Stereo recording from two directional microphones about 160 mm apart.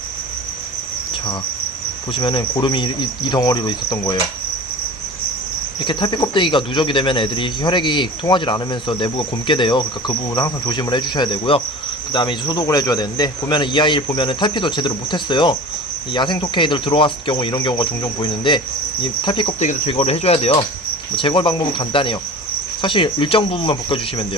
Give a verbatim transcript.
자, 보시면은 고름이 이, 이 덩어리로 있었던 거예요. 이렇게 탈피 껍데기가 누적이 되면 애들이 혈액이 통하지 않으면서 내부가 곪게 돼요. 그러니까 그 부분은 항상 조심을 해주셔야 되고요. 그 다음에 이제 소독을 해줘야 되는데, 보면은 이 아이를 보면은 탈피도 제대로 못했어요. 이 야생 토끼들 들어왔을 경우 이런 경우가 종종 보이는데, 이 탈피 껍데기도 제거를 해줘야 돼요. 뭐 제거 방법은 간단해요. 사실 일정 부분만 벗겨주시면 돼요.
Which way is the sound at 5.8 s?
30° left (ahead or behind).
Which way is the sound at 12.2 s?
25° left (ahead or behind).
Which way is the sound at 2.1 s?
30° left (ahead or behind).